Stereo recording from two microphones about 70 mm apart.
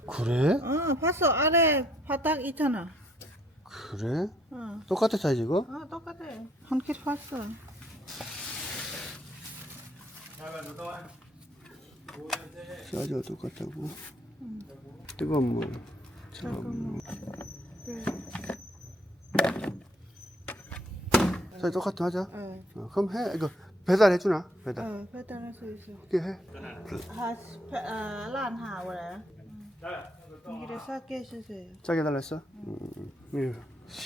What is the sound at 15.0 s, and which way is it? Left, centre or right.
Speech, centre.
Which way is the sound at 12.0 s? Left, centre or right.
Centre.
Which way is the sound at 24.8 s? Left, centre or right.
Right.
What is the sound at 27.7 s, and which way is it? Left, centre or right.
A woman's voice, centre.